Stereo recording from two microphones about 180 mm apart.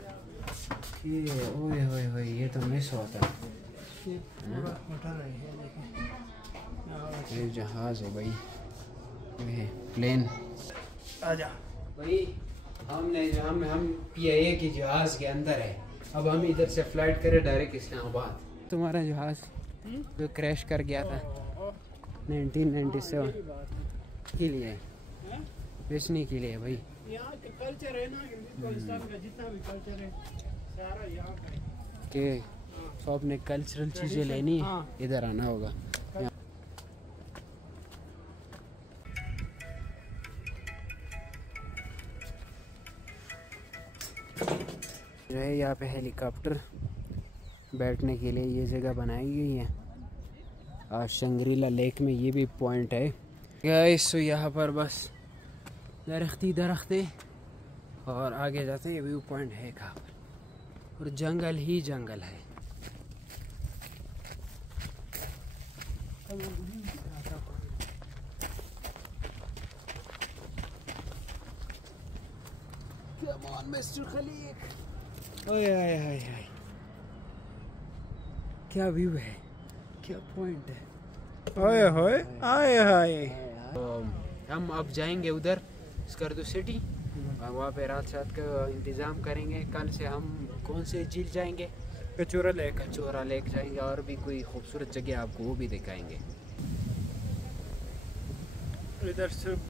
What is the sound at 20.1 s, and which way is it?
Speech, 5° right (ahead or behind).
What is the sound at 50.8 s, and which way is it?
Speech, 15° left (ahead or behind).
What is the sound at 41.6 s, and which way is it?
Music, 10° left (ahead or behind).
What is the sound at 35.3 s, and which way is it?
Speech, 55° right (ahead or behind).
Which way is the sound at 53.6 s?
5° right (ahead or behind).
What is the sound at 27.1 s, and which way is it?
Speech, 45° left (ahead or behind).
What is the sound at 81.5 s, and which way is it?
Speech, 10° left (ahead or behind).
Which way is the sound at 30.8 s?
45° left (ahead or behind).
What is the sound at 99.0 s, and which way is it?
Speech, 5° right (ahead or behind).